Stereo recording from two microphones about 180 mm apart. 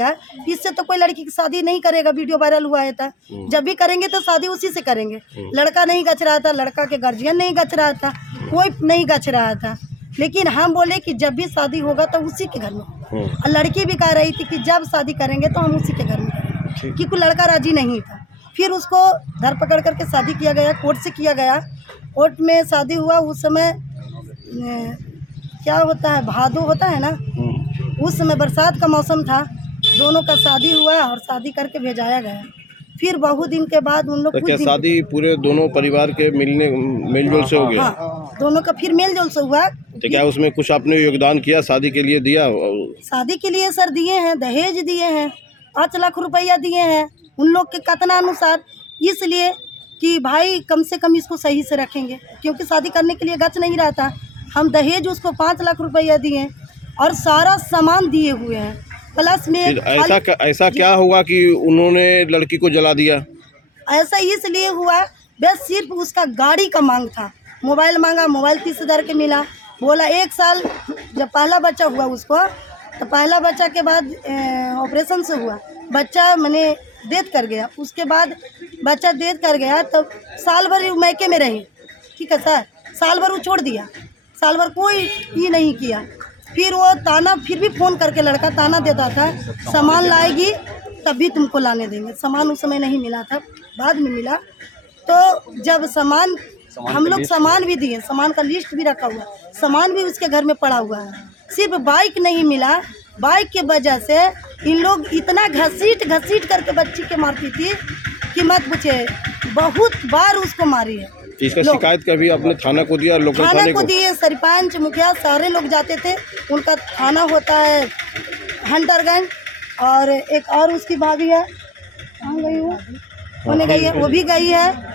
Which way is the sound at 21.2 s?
40° left (ahead or behind).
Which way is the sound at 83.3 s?
40° left (ahead or behind).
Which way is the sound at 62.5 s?
55° left (ahead or behind).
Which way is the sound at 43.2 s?
35° left (ahead or behind).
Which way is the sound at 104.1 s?
40° left (ahead or behind).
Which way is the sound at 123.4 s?
40° left (ahead or behind).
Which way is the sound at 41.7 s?
50° left (ahead or behind).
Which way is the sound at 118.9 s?
40° left (ahead or behind).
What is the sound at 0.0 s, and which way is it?
A woman's voice, 40° left (ahead or behind).